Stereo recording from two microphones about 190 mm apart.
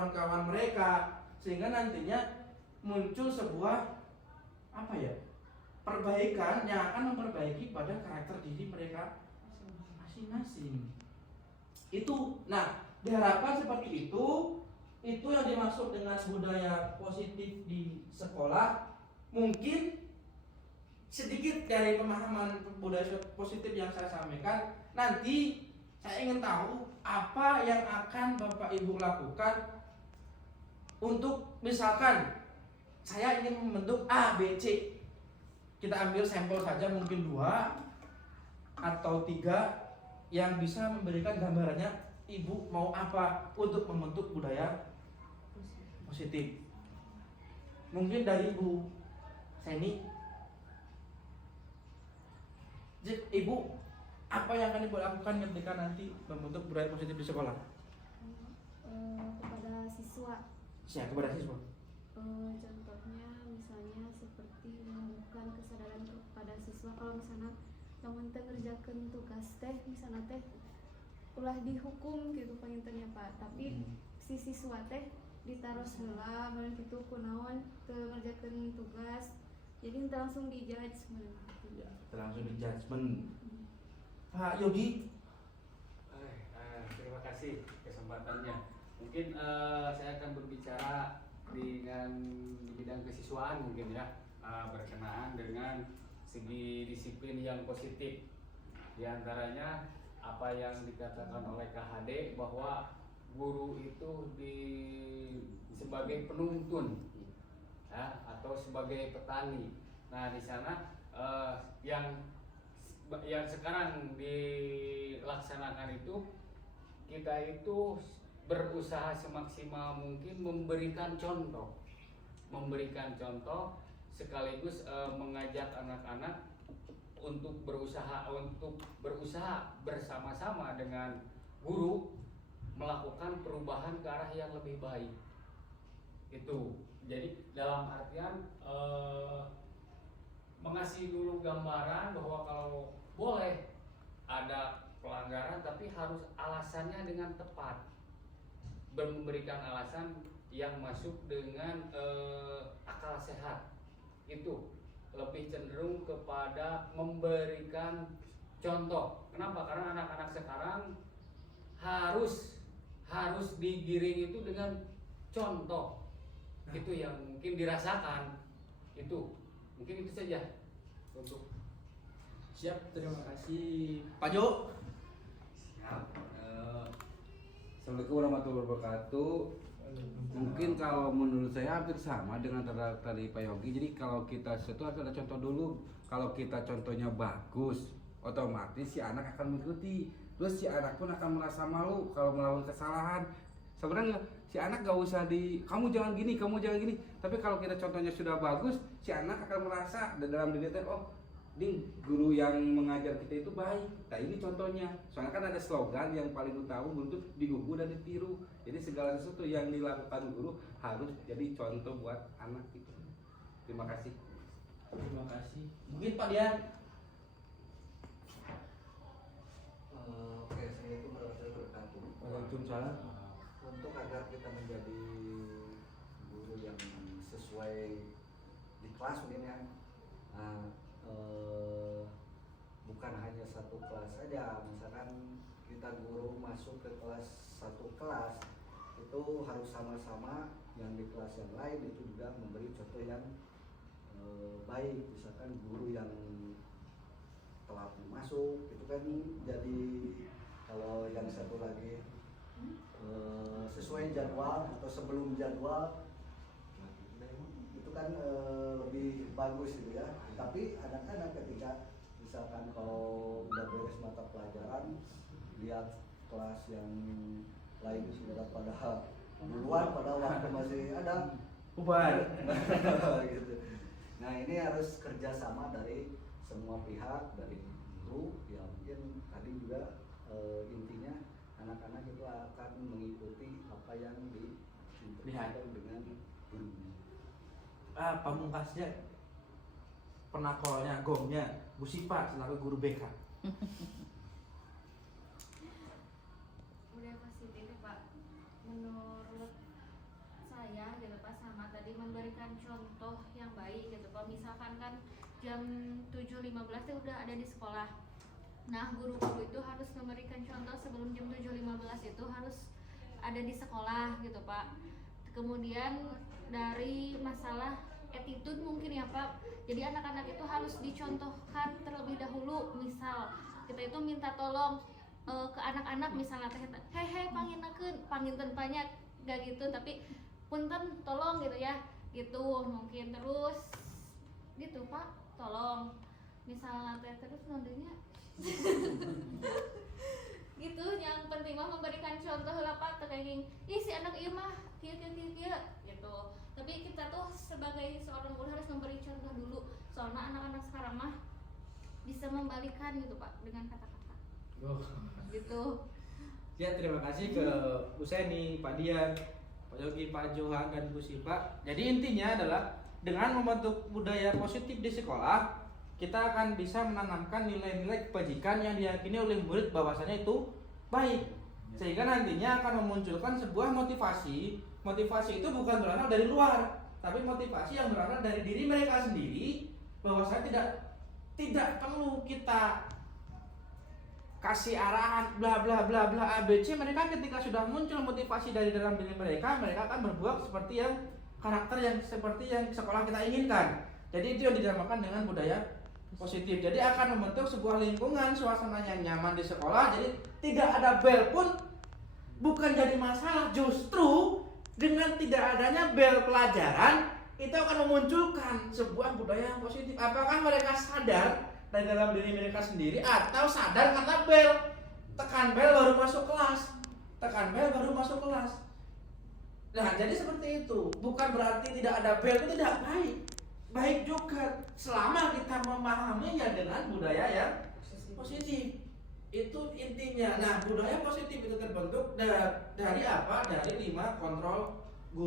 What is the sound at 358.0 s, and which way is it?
A man's voice, 10° right (ahead or behind).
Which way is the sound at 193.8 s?
Centre (ahead or behind).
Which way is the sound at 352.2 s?
Centre (ahead or behind).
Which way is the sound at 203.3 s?
Centre (ahead or behind).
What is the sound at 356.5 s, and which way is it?
A man's voice, 35° right (ahead or behind).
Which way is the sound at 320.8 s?
5° right (ahead or behind).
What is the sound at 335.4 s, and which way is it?
A woman's voice, 5° right (ahead or behind).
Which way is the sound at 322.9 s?
5° right (ahead or behind).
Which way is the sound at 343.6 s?
5° right (ahead or behind).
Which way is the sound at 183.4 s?
Centre (ahead or behind).